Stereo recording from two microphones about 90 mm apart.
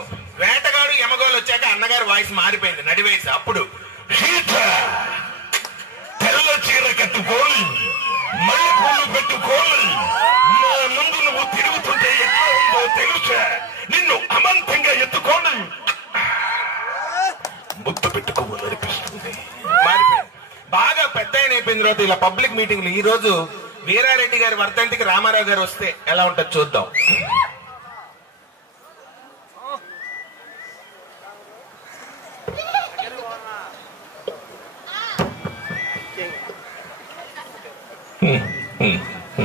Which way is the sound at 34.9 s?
40° right (ahead or behind).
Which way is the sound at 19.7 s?
30° left (ahead or behind).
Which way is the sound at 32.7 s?
40° right (ahead or behind).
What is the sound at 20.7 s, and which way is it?
A man's voice, 30° left (ahead or behind).